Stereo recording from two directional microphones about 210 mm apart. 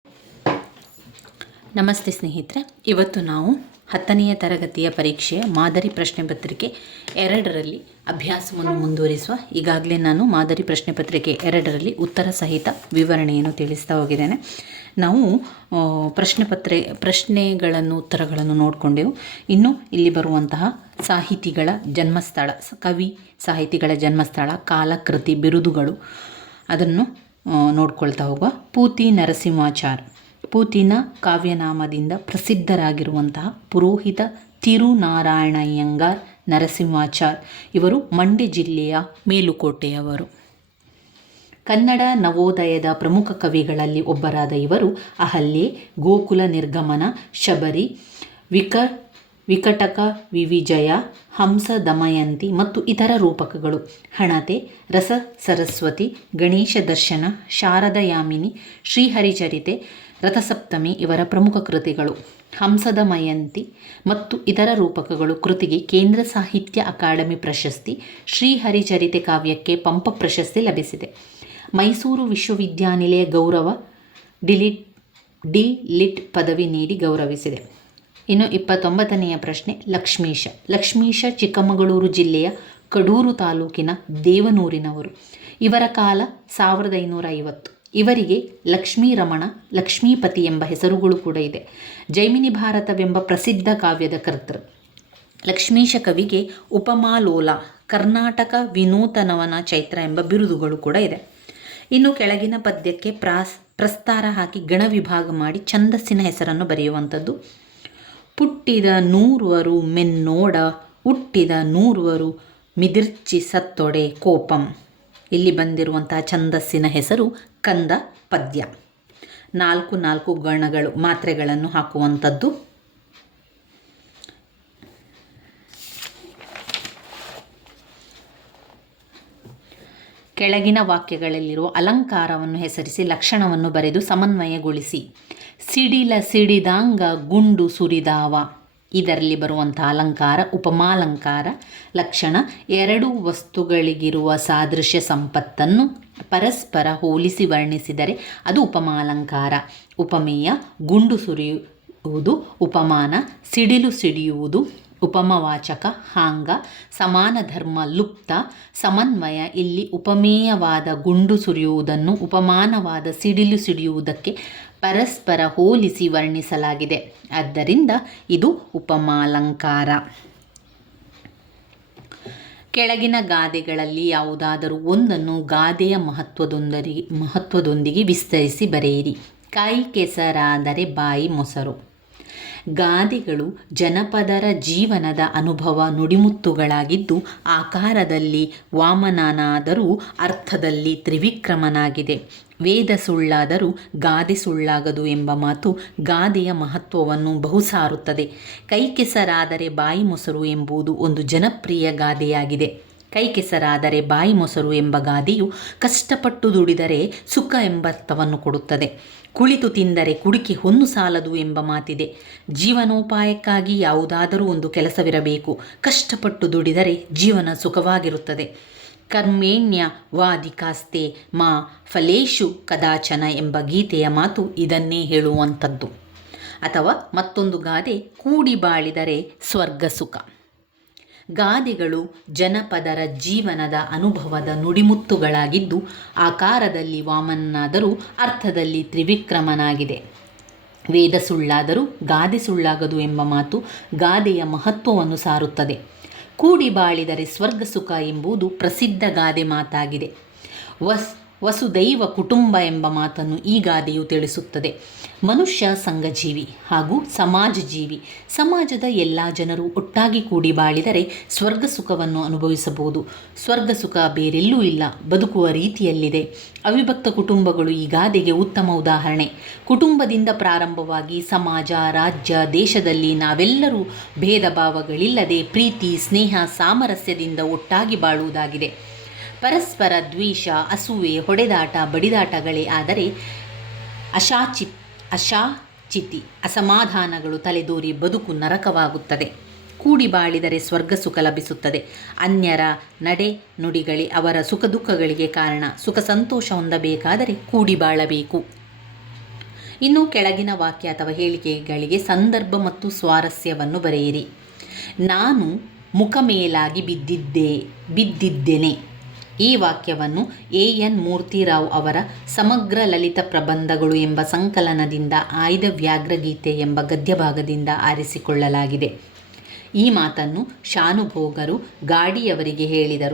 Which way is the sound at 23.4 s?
45° right (ahead or behind).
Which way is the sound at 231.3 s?
55° right (ahead or behind).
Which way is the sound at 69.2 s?
40° right (ahead or behind).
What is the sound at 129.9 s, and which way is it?
Speech, 45° right (ahead or behind).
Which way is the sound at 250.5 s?
35° right (ahead or behind).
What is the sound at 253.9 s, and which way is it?
Speech, 50° right (ahead or behind).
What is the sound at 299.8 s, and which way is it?
Speech, 45° right (ahead or behind).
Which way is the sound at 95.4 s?
50° right (ahead or behind).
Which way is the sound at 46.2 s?
35° right (ahead or behind).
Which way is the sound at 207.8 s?
50° right (ahead or behind).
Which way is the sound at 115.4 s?
50° right (ahead or behind).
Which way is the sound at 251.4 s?
35° right (ahead or behind).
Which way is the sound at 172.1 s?
45° right (ahead or behind).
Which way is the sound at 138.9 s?
40° right (ahead or behind).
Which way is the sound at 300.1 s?
45° right (ahead or behind).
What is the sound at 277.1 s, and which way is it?
A woman's voice, 45° right (ahead or behind).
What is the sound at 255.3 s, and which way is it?
A woman's voice, 35° right (ahead or behind).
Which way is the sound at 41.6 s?
35° right (ahead or behind).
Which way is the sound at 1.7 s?
55° right (ahead or behind).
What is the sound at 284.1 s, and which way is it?
A woman's voice, 35° right (ahead or behind).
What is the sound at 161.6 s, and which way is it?
Speech, 35° right (ahead or behind).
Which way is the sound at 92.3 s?
40° right (ahead or behind).